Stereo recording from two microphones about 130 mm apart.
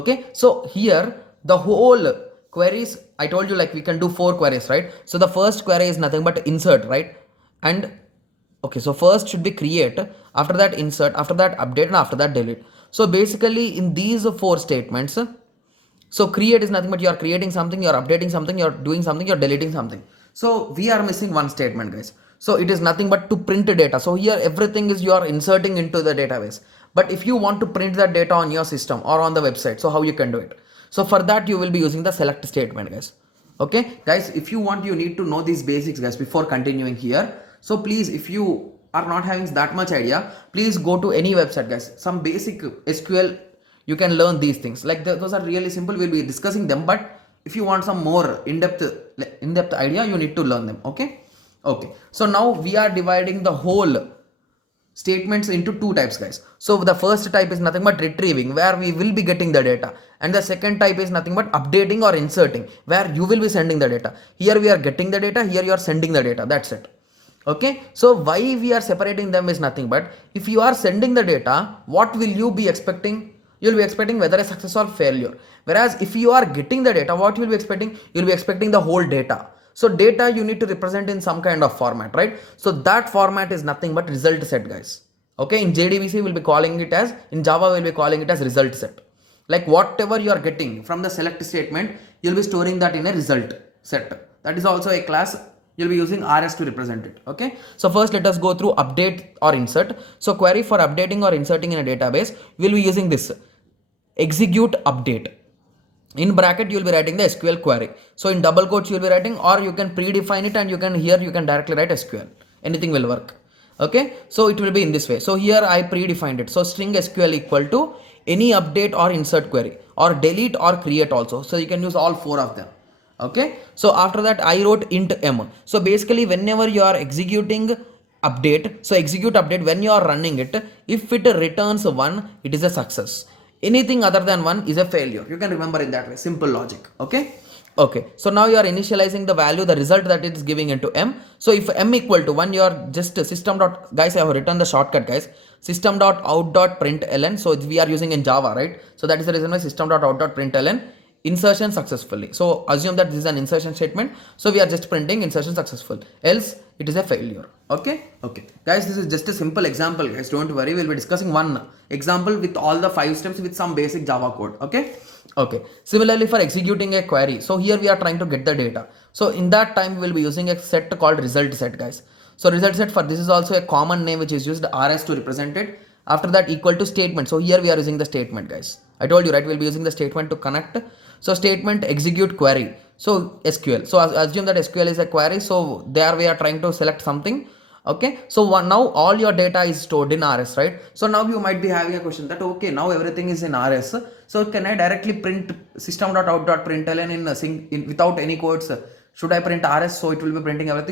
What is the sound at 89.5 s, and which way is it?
Speech, 35° right (ahead or behind).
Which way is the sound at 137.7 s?
45° right (ahead or behind).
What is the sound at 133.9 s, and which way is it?
Speech, 45° right (ahead or behind).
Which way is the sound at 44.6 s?
40° right (ahead or behind).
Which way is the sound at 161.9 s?
20° right (ahead or behind).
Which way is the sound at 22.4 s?
25° right (ahead or behind).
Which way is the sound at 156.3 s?
40° right (ahead or behind).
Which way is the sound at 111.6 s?
40° right (ahead or behind).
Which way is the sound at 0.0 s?
35° right (ahead or behind).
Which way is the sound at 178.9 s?
40° right (ahead or behind).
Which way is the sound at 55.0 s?
30° right (ahead or behind).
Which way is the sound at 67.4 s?
30° right (ahead or behind).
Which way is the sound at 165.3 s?
35° right (ahead or behind).